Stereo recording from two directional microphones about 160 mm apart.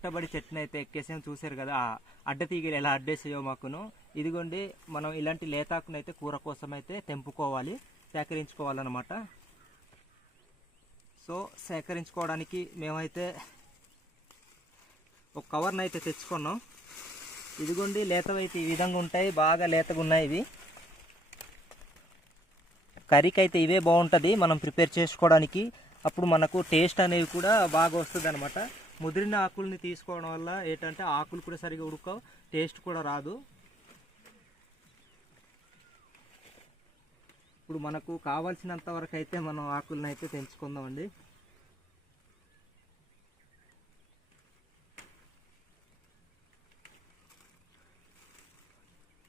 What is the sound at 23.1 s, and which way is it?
Speech, 30° left (ahead or behind).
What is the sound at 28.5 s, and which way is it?
Speech, 35° left (ahead or behind).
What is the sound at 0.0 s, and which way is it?
Speech, 20° left (ahead or behind).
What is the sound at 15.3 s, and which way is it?
Speech, 10° left (ahead or behind).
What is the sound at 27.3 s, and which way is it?
Speech, 20° left (ahead or behind).